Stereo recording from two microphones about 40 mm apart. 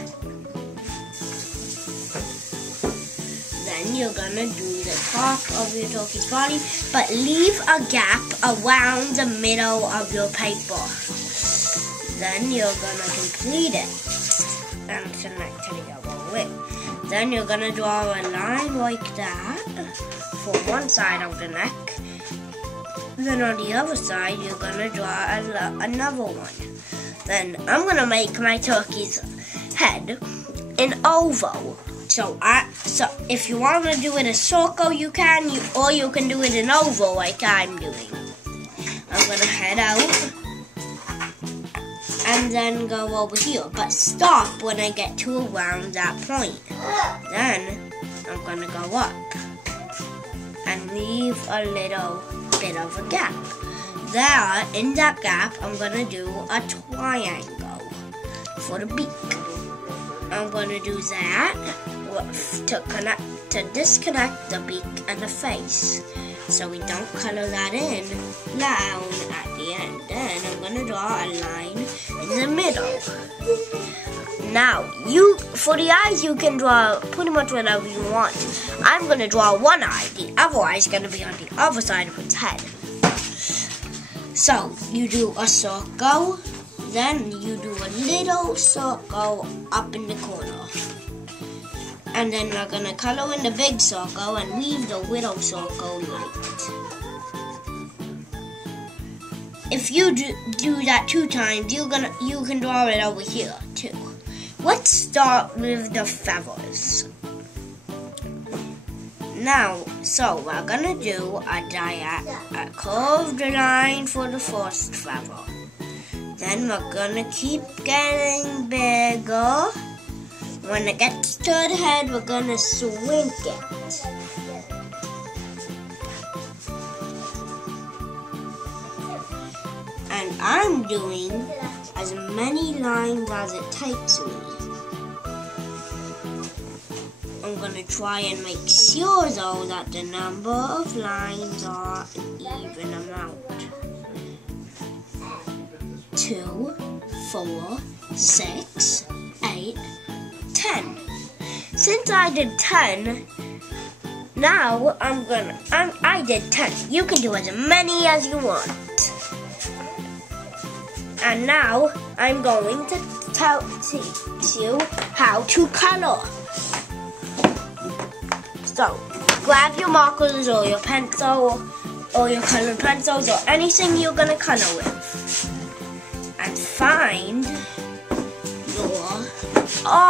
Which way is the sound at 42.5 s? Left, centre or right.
Centre.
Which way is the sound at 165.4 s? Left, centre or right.
Right.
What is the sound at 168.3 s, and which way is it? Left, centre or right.
Music, right.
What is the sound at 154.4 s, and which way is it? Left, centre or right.
Speech, right.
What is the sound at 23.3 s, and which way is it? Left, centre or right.
A woman's voice, right.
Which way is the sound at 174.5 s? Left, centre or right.
Right.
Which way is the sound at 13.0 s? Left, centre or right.
Right.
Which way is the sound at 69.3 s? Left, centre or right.
Centre.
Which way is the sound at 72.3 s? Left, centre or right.
Right.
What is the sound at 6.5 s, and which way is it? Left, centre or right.
Speech, right.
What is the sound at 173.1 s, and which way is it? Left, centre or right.
Speech, right.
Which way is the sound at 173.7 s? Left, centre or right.
Right.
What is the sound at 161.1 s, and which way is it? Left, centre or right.
Speech, right.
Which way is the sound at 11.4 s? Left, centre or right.
Right.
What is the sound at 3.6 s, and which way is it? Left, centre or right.
Speech, centre.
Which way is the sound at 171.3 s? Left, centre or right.
Right.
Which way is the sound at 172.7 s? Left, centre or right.
Right.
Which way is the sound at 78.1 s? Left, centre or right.
Right.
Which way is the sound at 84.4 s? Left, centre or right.
Centre.